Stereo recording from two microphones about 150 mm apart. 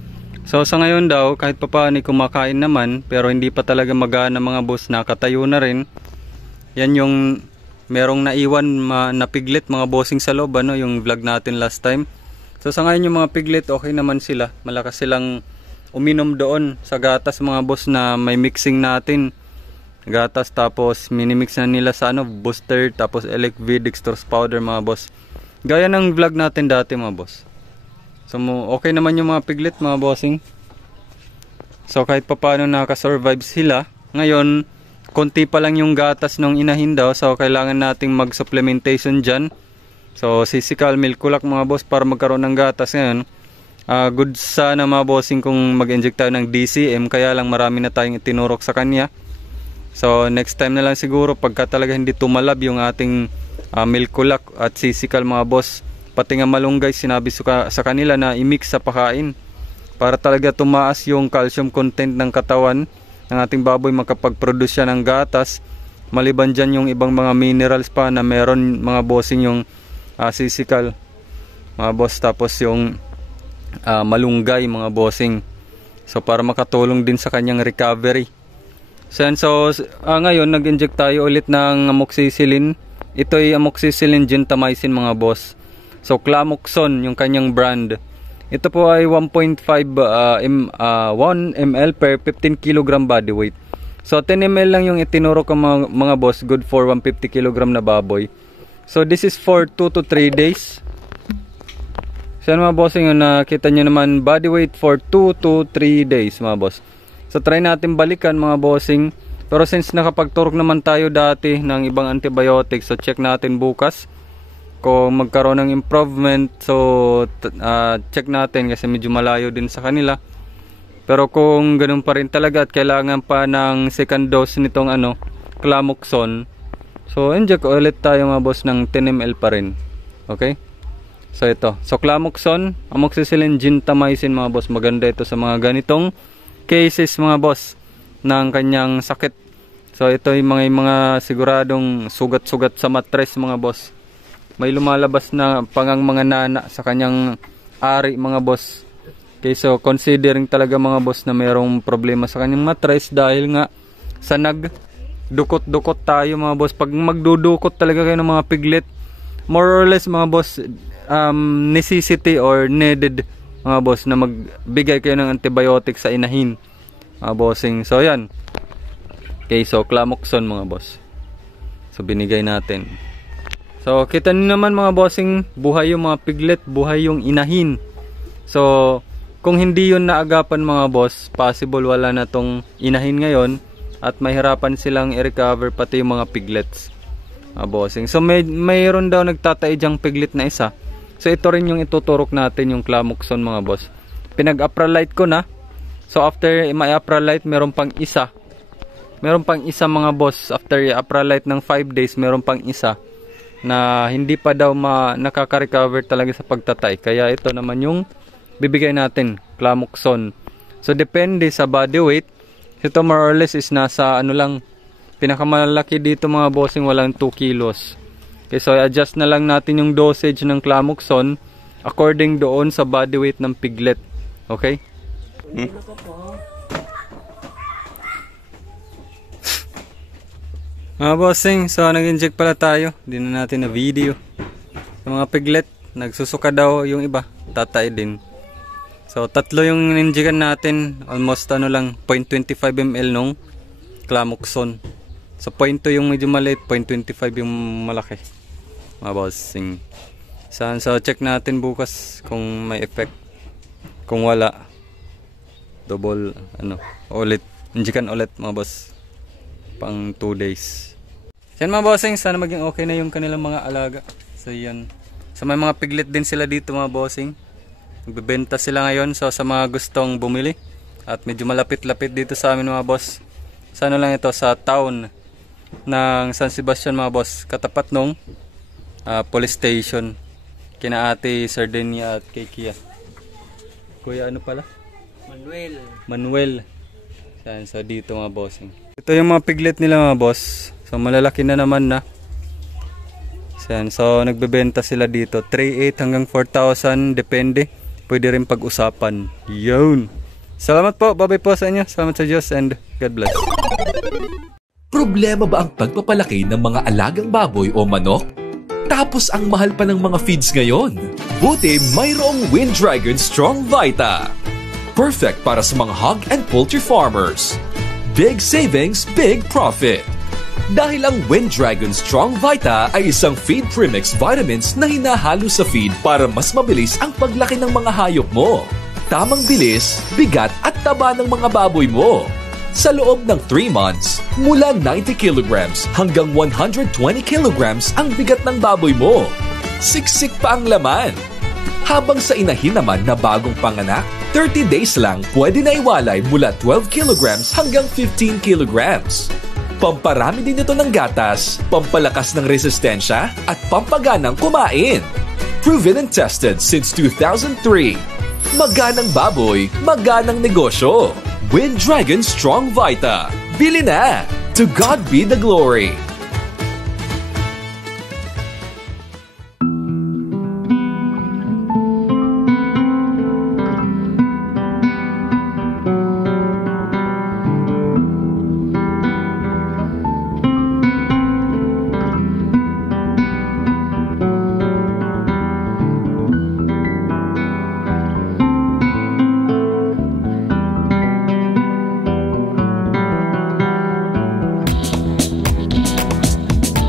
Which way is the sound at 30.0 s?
50° right (ahead or behind).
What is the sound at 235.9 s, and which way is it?
Speech, 5° right (ahead or behind).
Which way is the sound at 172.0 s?
15° right (ahead or behind).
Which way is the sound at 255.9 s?
20° left (ahead or behind).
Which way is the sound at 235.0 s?
10° left (ahead or behind).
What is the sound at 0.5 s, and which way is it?
Speech, 10° right (ahead or behind).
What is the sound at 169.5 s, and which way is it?
A man's voice, 10° right (ahead or behind).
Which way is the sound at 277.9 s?
30° right (ahead or behind).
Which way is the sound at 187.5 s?
10° right (ahead or behind).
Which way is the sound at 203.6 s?
10° right (ahead or behind).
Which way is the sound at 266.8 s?
20° left (ahead or behind).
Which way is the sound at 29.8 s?
30° right (ahead or behind).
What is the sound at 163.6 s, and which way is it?
A man's voice, 15° right (ahead or behind).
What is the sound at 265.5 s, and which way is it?
A man's voice, 25° right (ahead or behind).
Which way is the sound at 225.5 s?
5° left (ahead or behind).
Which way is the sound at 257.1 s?
5° left (ahead or behind).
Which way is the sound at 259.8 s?
10° left (ahead or behind).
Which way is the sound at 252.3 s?
5° right (ahead or behind).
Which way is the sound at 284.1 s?
90° left.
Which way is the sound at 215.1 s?
15° right (ahead or behind).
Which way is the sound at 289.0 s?
5° right (ahead or behind).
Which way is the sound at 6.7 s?
5° left (ahead or behind).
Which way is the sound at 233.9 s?
55° left (ahead or behind).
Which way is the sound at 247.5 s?
10° right (ahead or behind).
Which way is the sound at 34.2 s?
Centre (ahead or behind).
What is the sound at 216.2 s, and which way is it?
Speech, 5° right (ahead or behind).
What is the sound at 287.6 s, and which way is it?
Speech, 50° left (ahead or behind).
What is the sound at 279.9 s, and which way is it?
Speech, 5° right (ahead or behind).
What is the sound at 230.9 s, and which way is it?
Speech, 5° left (ahead or behind).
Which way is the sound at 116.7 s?
15° right (ahead or behind).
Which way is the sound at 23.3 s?
20° right (ahead or behind).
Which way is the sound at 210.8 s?
15° right (ahead or behind).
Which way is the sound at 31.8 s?
10° right (ahead or behind).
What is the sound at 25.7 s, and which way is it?
Speech, centre (ahead or behind).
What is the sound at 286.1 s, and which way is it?
Speech, 90° left.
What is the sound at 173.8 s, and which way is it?
A man's voice, 5° right (ahead or behind).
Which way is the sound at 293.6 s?
Centre (ahead or behind).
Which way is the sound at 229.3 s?
Centre (ahead or behind).